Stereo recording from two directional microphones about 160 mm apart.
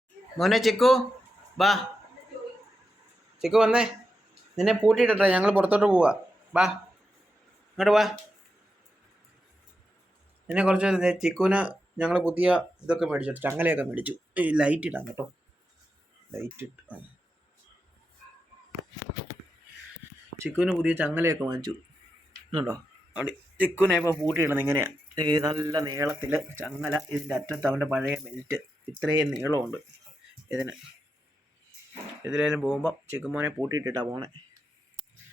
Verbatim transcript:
മോനെ ചിക്കു ബാ, ചിക്കു വന്നേ, നിന്നെ പൂട്ടിയിട്ടെ, ഞങ്ങൾ പുറത്തോട്ട് പോവാ. ബാ ഇങ്ങോട്ട് വാ. നിന്നെ കുറച്ച് ചിക്കുവിന് ഞങ്ങൾ പുതിയ ഇതൊക്കെ മേടിച്ചു, ചങ്ങലയൊക്കെ മേടിച്ചു. ഈ ലൈറ്റ് ഇടാം കേട്ടോ, ലൈറ്റ് ഇട്ട്. ചിക്കുവിന് പുതിയ ചങ്ങലയൊക്കെ വാങ്ങിച്ചു കേട്ടോ. അവിടെ ചിക്കുവിനെ ഇപ്പോൾ പൂട്ടിയിടുന്നത് ഇങ്ങനെയാണ്. ഈ നല്ല നീളത്തിൽ ചങ്ങല, ഇതിൻ്റെ അറ്റത്ത് അവൻ്റെ പഴയ ബെൽറ്റ്, ഇത്രയും നീളമുണ്ട് ഇതിന്. ഇതിലേലും പോകുമ്പം ചിക്കുമോനെ പൂട്ടിയിട്ടിട്ടാണ് പോണേ.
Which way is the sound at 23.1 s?
10° right (ahead or behind).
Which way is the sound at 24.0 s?
15° left (ahead or behind).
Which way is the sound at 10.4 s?
5° right (ahead or behind).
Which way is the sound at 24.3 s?
15° right (ahead or behind).